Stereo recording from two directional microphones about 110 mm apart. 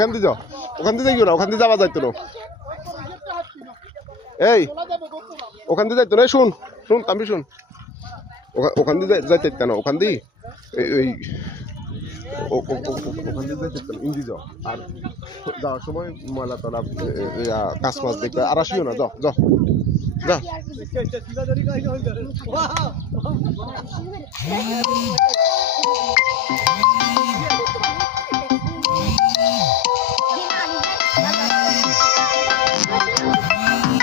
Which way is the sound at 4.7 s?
45° right (ahead or behind).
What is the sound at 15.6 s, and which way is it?
Speech, 40° left (ahead or behind).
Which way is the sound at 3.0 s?
40° right (ahead or behind).